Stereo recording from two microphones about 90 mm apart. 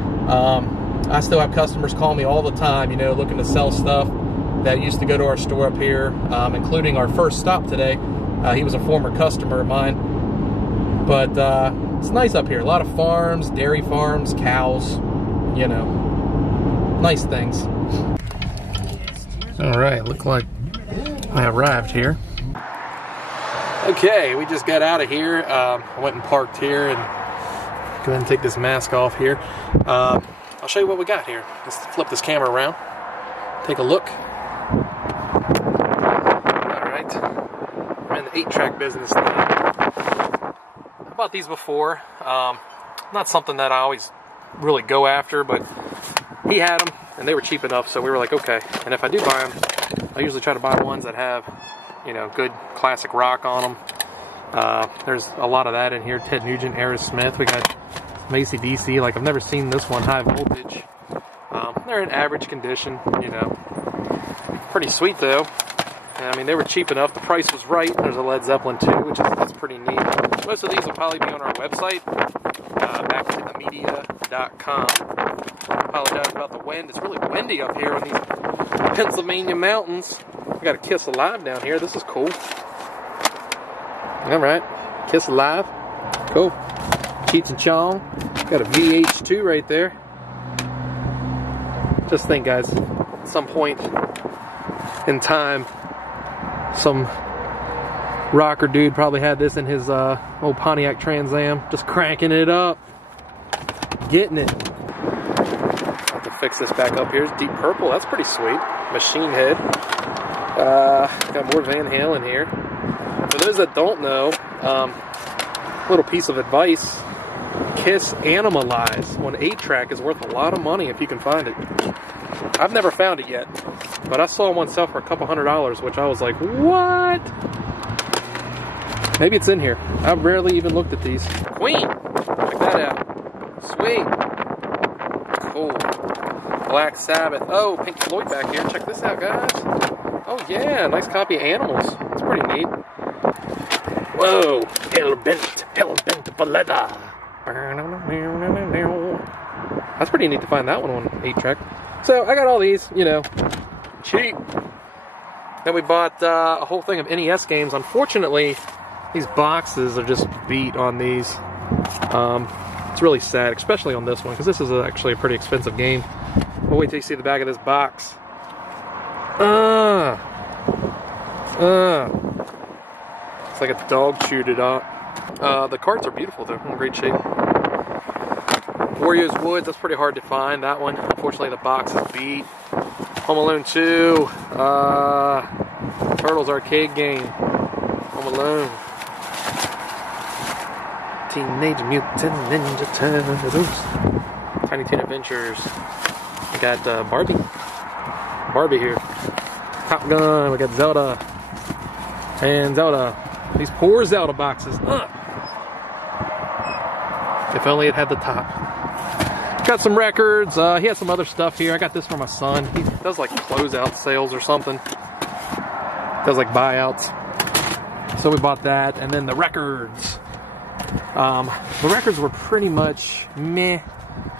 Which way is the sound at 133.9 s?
20° left (ahead or behind).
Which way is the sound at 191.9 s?
20° right (ahead or behind).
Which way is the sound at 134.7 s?
20° right (ahead or behind).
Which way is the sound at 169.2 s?
20° right (ahead or behind).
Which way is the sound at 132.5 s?
15° right (ahead or behind).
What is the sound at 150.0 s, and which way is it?
Speech, 20° right (ahead or behind).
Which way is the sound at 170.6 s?
25° right (ahead or behind).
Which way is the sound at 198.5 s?
25° right (ahead or behind).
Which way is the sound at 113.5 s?
20° right (ahead or behind).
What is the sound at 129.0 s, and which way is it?
Speech, 20° right (ahead or behind).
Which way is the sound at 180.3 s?
20° right (ahead or behind).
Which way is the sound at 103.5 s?
15° right (ahead or behind).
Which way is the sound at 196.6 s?
25° right (ahead or behind).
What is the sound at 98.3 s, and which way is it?
Speech, 25° right (ahead or behind).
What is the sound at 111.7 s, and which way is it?
Speech, 25° right (ahead or behind).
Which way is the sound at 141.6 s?
25° right (ahead or behind).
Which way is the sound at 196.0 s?
15° right (ahead or behind).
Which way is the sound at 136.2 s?
20° right (ahead or behind).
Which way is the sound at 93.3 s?
20° right (ahead or behind).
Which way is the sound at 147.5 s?
30° right (ahead or behind).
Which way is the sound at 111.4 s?
15° right (ahead or behind).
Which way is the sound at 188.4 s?
20° right (ahead or behind).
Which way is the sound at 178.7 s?
20° right (ahead or behind).